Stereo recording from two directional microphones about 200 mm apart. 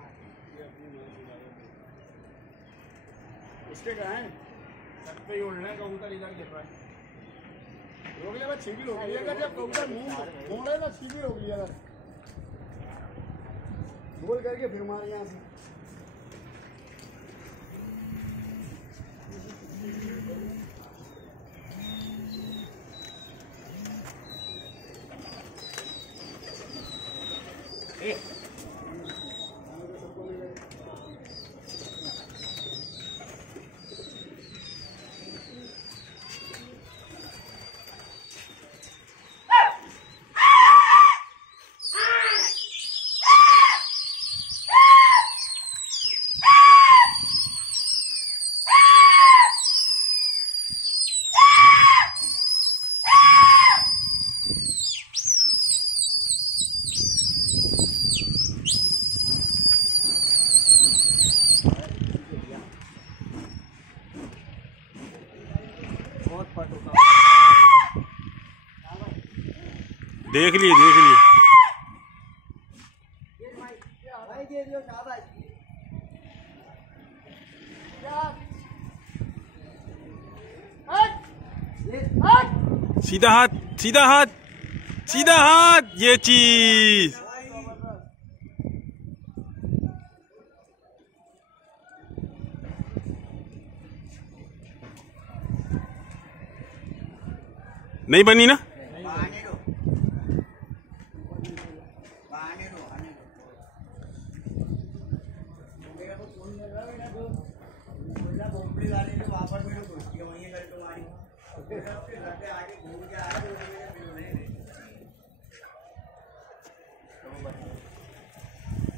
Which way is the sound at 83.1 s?
Centre (ahead or behind).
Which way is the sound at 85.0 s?
Centre (ahead or behind).